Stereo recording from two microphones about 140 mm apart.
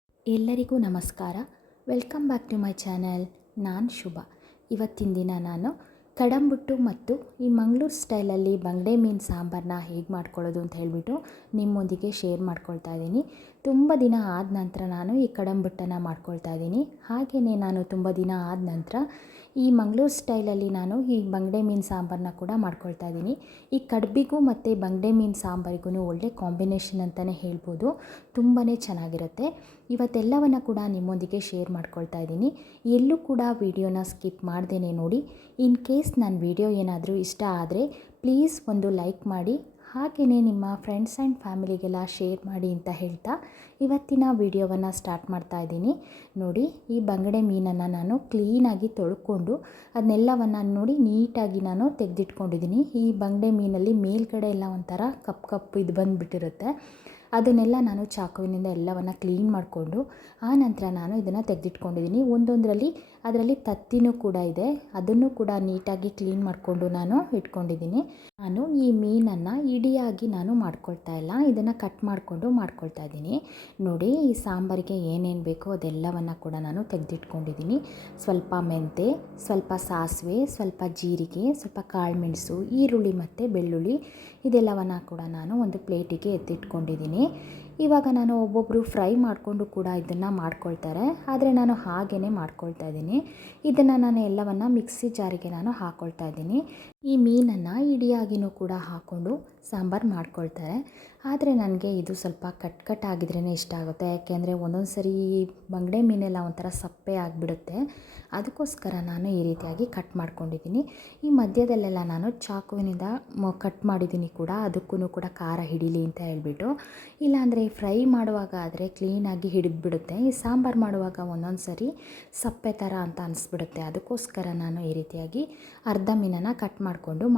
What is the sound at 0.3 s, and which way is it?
A woman's voice, 40° left (ahead or behind).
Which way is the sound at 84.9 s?
25° left (ahead or behind).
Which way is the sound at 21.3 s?
25° left (ahead or behind).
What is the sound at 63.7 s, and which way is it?
A woman's voice, 20° left (ahead or behind).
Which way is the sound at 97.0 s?
30° left (ahead or behind).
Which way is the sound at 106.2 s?
20° left (ahead or behind).